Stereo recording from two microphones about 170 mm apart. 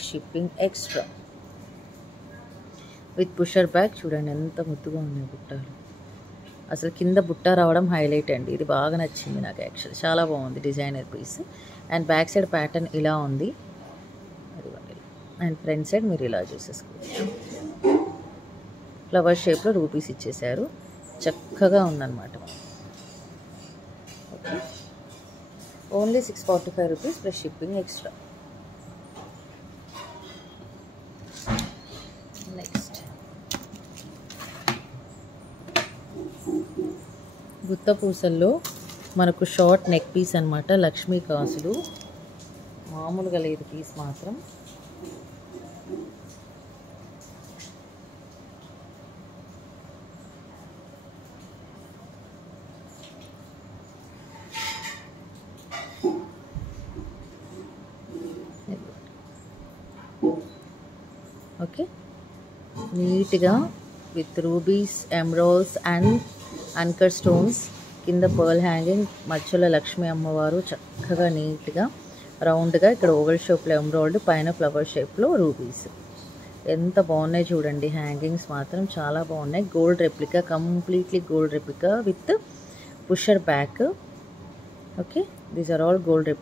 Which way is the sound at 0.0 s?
35° left (ahead or behind).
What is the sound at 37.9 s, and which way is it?
Speech, 35° left (ahead or behind).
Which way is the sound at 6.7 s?
10° left (ahead or behind).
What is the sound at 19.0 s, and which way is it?
Speech, 5° left (ahead or behind).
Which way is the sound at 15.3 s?
5° left (ahead or behind).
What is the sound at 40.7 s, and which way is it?
Speech, 25° left (ahead or behind).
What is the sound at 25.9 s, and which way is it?
Speech, 20° left (ahead or behind).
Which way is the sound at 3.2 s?
5° left (ahead or behind).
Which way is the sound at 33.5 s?
60° right (ahead or behind).